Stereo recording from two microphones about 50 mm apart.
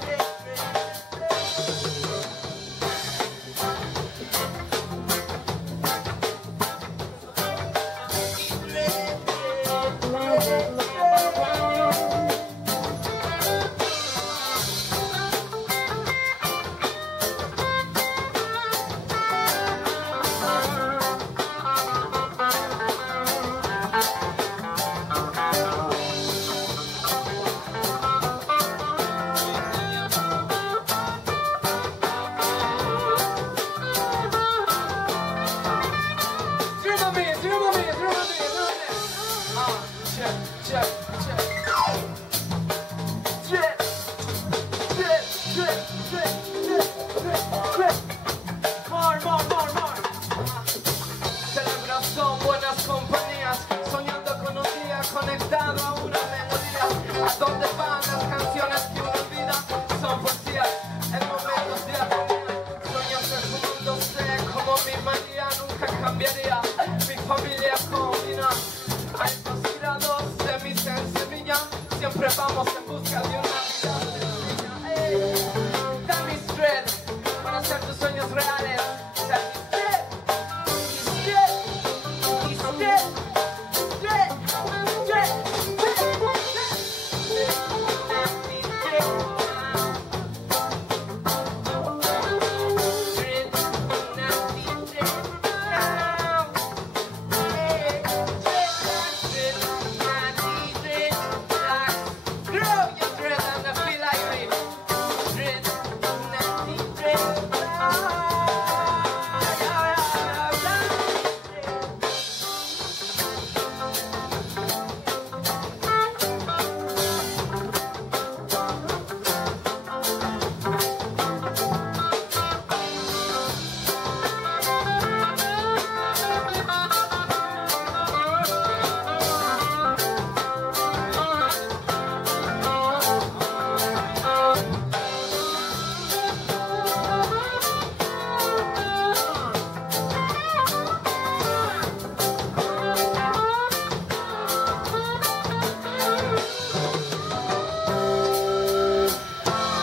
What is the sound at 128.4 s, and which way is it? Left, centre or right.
Music, centre.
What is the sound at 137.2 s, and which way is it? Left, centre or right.
Music, centre.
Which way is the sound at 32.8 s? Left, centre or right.
Right.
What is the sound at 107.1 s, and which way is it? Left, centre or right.
Music, centre.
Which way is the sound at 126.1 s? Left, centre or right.
Centre.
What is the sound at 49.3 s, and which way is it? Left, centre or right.
Music, centre.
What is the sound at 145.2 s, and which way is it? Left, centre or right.
Music, centre.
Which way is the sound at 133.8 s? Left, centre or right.
Centre.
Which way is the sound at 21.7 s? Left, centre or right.
Centre.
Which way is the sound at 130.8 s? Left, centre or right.
Centre.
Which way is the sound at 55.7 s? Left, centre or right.
Centre.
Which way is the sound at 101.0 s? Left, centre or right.
Centre.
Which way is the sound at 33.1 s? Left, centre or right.
Centre.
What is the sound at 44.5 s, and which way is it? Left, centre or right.
Music, centre.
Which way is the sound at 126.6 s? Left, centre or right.
Centre.